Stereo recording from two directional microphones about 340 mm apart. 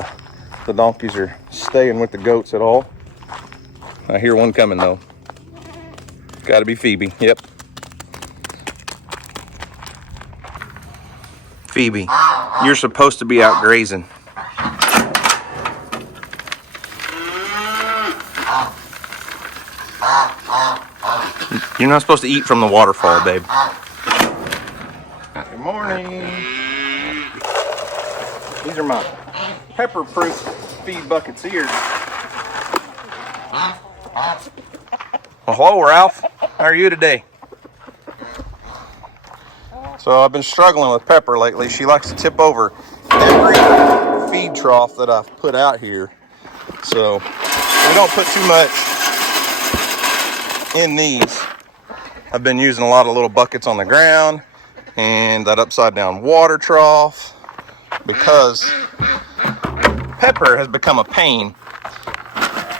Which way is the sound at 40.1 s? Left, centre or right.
Centre.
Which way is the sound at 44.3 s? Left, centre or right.
Centre.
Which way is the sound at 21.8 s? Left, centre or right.
Centre.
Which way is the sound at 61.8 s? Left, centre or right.
Centre.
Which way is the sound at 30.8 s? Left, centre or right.
Centre.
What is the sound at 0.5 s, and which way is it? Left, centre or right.
Speech, centre.